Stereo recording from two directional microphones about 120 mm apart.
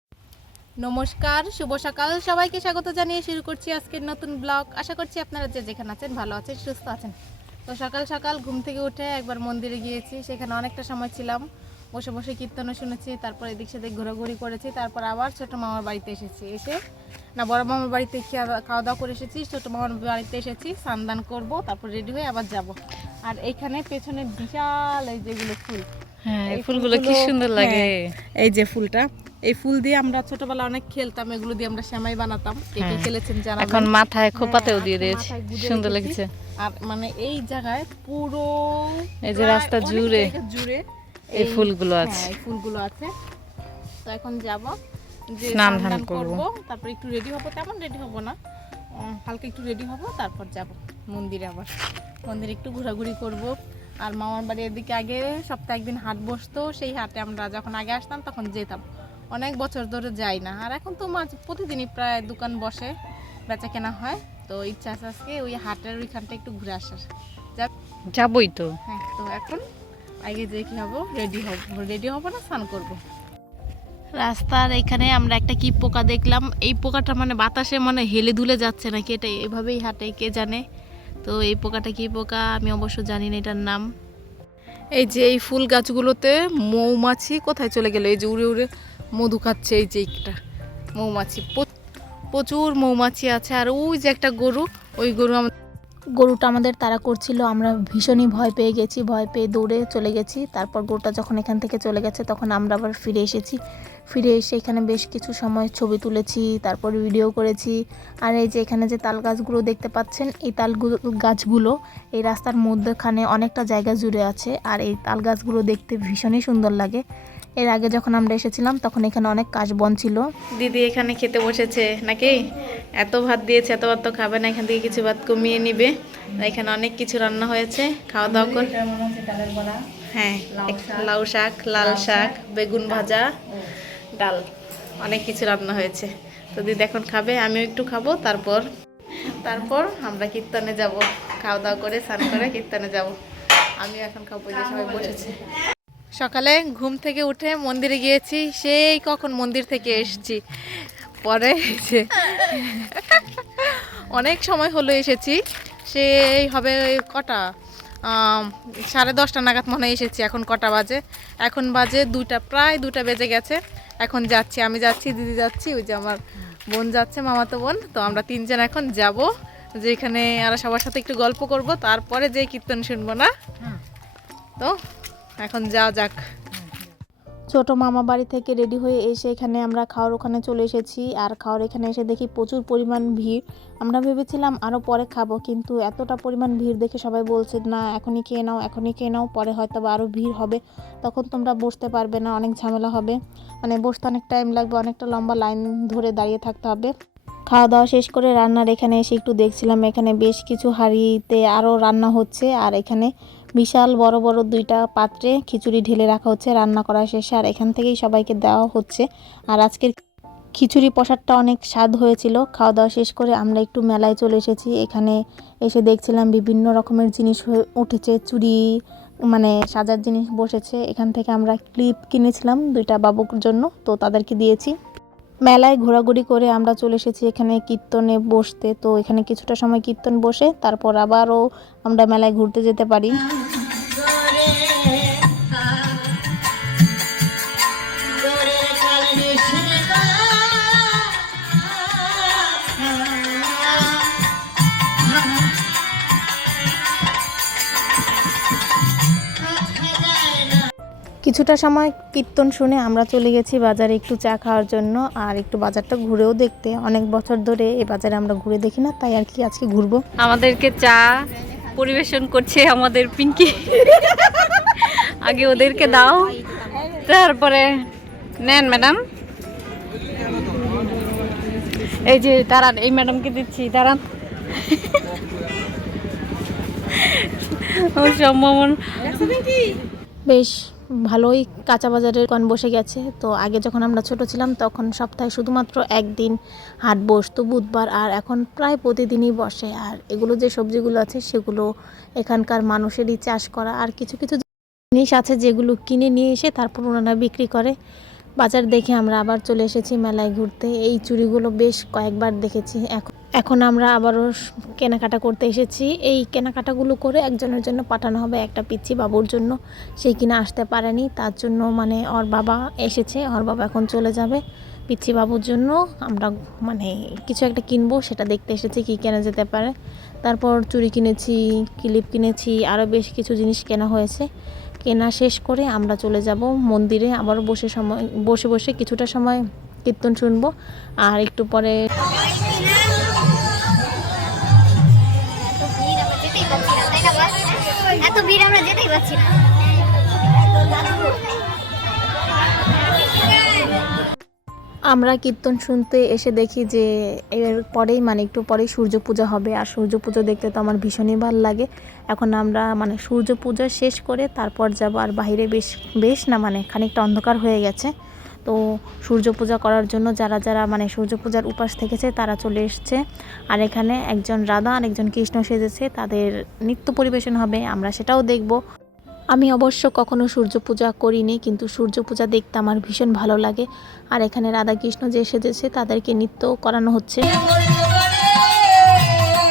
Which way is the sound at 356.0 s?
25° left (ahead or behind).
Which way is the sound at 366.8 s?
25° left (ahead or behind).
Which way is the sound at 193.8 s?
20° left (ahead or behind).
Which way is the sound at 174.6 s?
15° left (ahead or behind).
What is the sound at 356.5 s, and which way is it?
Speech, 10° left (ahead or behind).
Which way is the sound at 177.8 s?
10° left (ahead or behind).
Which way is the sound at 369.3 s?
45° left (ahead or behind).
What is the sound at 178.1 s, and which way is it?
A woman's voice, 35° left (ahead or behind).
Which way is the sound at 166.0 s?
20° left (ahead or behind).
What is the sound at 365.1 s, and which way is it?
A woman's voice, 25° left (ahead or behind).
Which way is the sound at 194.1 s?
30° left (ahead or behind).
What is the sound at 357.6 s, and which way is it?
Speech, 30° left (ahead or behind).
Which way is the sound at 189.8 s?
40° left (ahead or behind).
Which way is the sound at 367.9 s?
35° left (ahead or behind).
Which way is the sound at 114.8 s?
20° left (ahead or behind).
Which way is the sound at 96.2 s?
40° left (ahead or behind).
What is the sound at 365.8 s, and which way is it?
Speech, 10° left (ahead or behind).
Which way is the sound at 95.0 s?
5° right (ahead or behind).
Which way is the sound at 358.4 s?
10° left (ahead or behind).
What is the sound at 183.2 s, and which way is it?
A woman's voice, 40° left (ahead or behind).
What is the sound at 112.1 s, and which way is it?
Speech, 25° left (ahead or behind).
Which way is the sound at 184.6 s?
35° left (ahead or behind).